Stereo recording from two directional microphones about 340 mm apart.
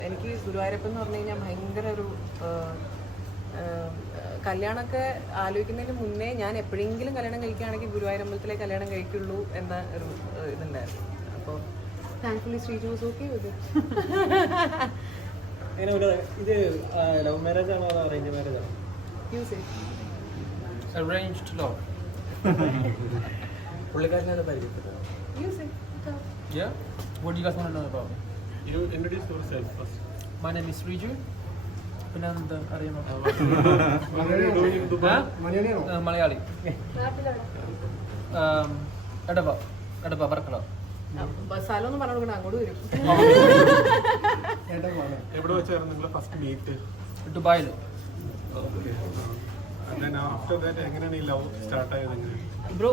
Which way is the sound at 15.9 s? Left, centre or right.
Right.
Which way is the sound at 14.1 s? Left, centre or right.
Centre.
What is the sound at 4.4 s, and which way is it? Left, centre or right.
A woman's voice, centre.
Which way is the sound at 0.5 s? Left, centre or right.
Centre.